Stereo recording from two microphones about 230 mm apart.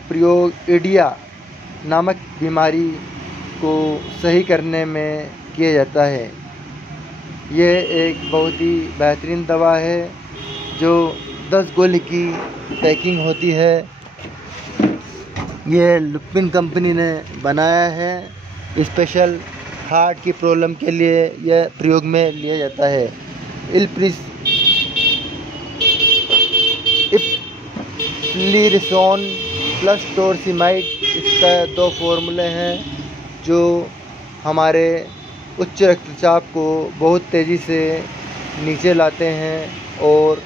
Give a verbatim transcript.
प्रयोग एडिया नामक बीमारी को सही करने में किया जाता है। यह एक बहुत ही बेहतरीन दवा है जो दस गोली की पैकिंग होती है। यह लुपिन कंपनी ने बनाया है। स्पेशल हार्ट की प्रॉब्लम के लिए यह प्रयोग में लिया जाता है। इल्प्रिस इप्लिरिसोन प्लस टोरसिमाइड इसका दो फार्मूले हैं जो हमारे उच्च रक्तचाप को बहुत तेज़ी से नीचे लाते हैं और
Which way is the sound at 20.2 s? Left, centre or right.
Right.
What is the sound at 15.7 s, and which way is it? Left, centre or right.
Speech, centre.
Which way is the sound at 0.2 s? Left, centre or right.
Centre.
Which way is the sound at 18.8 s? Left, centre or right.
Right.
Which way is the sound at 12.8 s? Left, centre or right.
Right.